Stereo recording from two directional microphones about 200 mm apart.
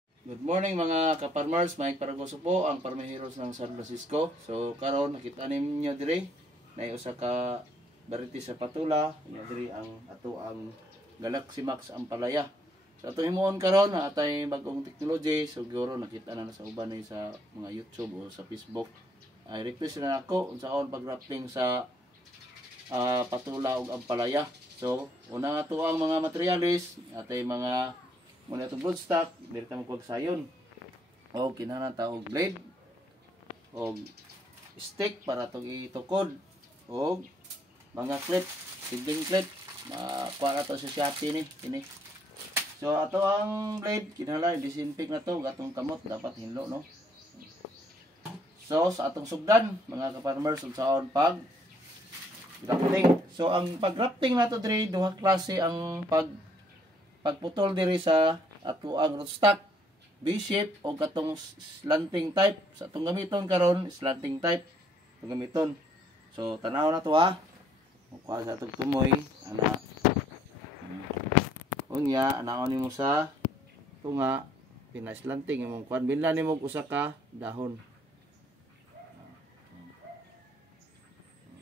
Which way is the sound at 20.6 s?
15° right (ahead or behind).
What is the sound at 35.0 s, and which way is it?
Speech, 15° right (ahead or behind).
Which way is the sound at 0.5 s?
35° right (ahead or behind).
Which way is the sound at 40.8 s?
20° right (ahead or behind).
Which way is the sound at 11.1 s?
20° right (ahead or behind).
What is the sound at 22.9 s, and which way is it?
Speech, 15° right (ahead or behind).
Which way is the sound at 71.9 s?
20° right (ahead or behind).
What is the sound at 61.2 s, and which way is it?
Speech, 20° right (ahead or behind).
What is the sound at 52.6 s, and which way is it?
Speech, 15° right (ahead or behind).